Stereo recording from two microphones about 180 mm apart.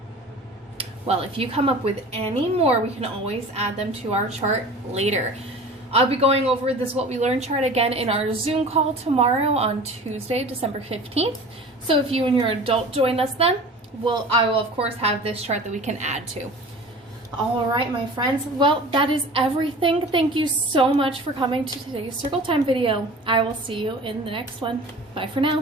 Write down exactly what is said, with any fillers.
Well, if you come up with any more, we can always add them to our chart later. I'll be going over this What We Learned chart again in our Zoom call tomorrow on Tuesday, December fifteenth. So if you and your adult join us then, we'll, I will of course have this chart that we can add to. All right, my friends. Well, that is everything. Thank you so much for coming to today's Circle Time video. I will see you in the next one. Bye for now.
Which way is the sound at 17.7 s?
25° right (ahead or behind).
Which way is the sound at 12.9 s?
30° right (ahead or behind).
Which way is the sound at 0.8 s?
35° right (ahead or behind).